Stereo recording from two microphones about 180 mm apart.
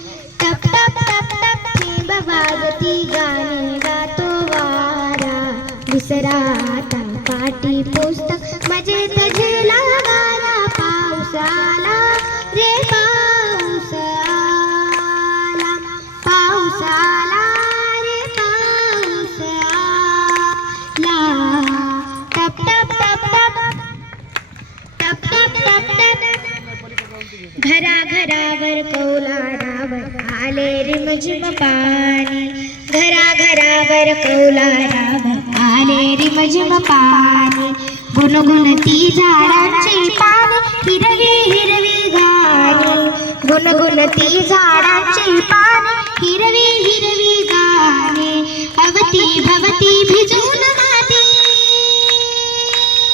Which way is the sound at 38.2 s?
35° right (ahead or behind).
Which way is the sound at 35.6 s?
45° right (ahead or behind).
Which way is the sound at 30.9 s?
15° right (ahead or behind).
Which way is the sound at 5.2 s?
20° right (ahead or behind).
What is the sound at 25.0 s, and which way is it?
Music, 20° right (ahead or behind).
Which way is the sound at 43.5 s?
25° left (ahead or behind).